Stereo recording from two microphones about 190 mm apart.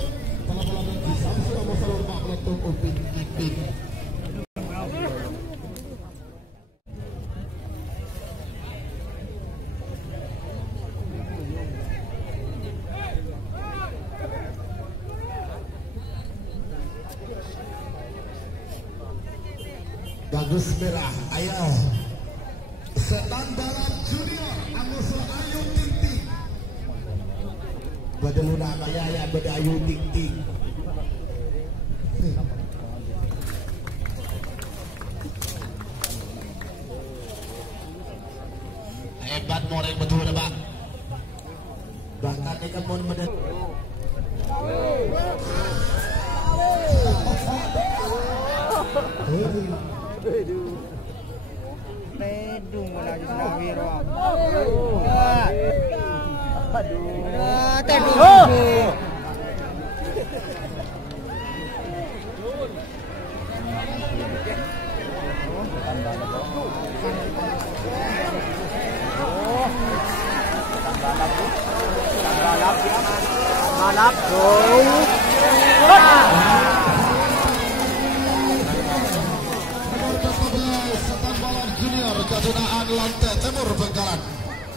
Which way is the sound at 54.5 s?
55° left (ahead or behind).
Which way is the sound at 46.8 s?
20° left (ahead or behind).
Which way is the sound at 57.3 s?
55° left (ahead or behind).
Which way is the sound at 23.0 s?
15° left (ahead or behind).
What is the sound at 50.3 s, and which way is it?
Speech, 30° left (ahead or behind).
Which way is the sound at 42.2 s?
10° left (ahead or behind).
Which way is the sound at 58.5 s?
55° left (ahead or behind).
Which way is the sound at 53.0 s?
50° left (ahead or behind).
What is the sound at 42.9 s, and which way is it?
Speech, 10° left (ahead or behind).